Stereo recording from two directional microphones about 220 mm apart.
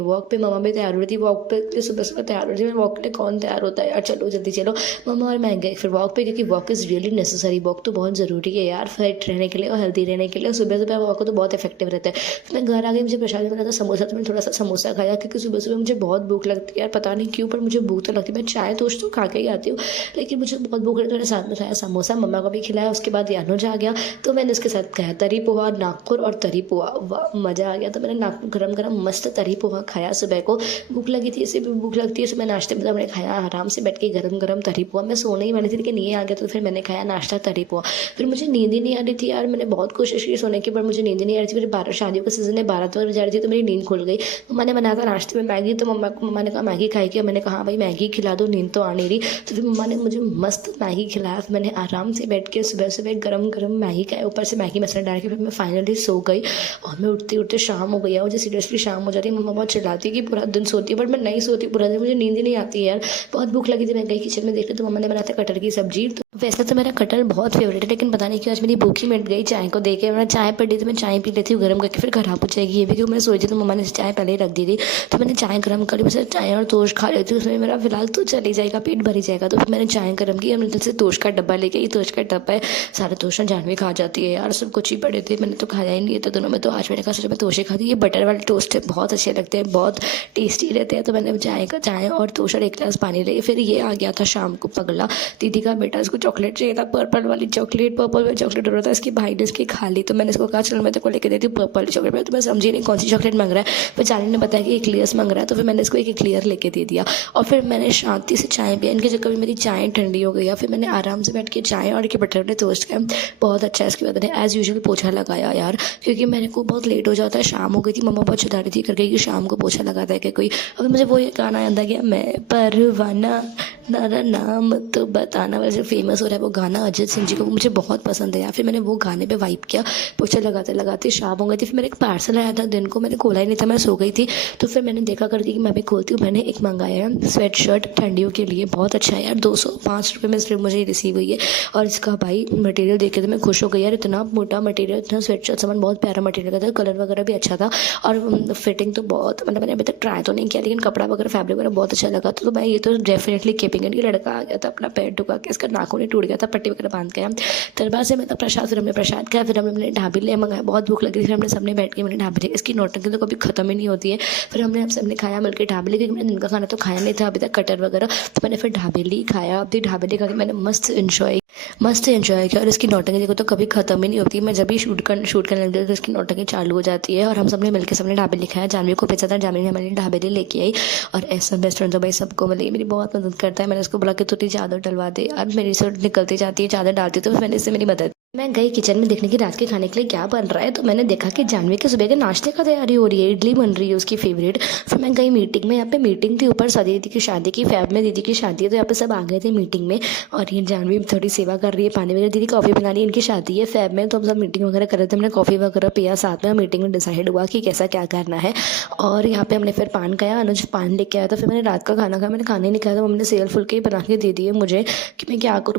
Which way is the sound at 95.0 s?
45° right (ahead or behind).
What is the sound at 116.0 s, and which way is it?
Speech, 50° right (ahead or behind).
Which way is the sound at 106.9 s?
50° right (ahead or behind).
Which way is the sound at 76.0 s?
50° right (ahead or behind).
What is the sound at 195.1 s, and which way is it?
A woman's voice, 50° right (ahead or behind).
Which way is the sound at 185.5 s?
50° right (ahead or behind).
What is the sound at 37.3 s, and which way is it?
A woman's voice, 35° right (ahead or behind).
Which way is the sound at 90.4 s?
50° right (ahead or behind).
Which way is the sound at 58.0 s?
40° right (ahead or behind).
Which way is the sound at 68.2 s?
50° right (ahead or behind).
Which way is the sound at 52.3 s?
35° right (ahead or behind).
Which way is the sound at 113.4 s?
50° right (ahead or behind).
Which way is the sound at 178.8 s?
50° right (ahead or behind).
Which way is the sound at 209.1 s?
50° right (ahead or behind).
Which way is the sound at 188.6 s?
50° right (ahead or behind).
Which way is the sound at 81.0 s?
50° right (ahead or behind).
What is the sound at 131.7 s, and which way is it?
A woman's voice, 50° right (ahead or behind).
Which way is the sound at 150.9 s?
50° right (ahead or behind).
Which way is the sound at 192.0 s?
50° right (ahead or behind).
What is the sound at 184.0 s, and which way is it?
A woman's voice, 50° right (ahead or behind).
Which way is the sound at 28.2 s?
30° right (ahead or behind).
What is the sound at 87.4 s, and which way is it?
Speech, 50° right (ahead or behind).